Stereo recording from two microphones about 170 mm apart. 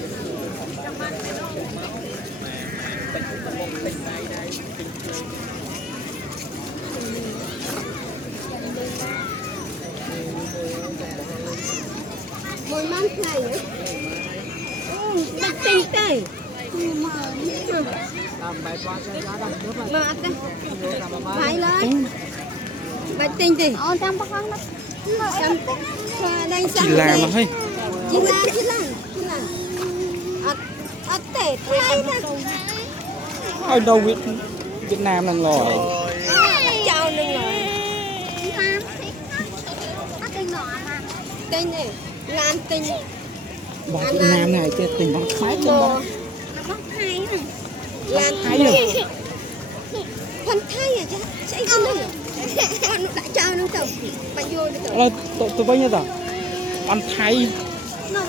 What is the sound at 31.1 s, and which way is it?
A child's voice, 45° right (ahead or behind).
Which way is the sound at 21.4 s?
90° right.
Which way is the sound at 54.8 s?
40° right (ahead or behind).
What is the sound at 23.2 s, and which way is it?
Speech, 85° right.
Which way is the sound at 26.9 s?
20° right (ahead or behind).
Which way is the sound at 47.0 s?
35° right (ahead or behind).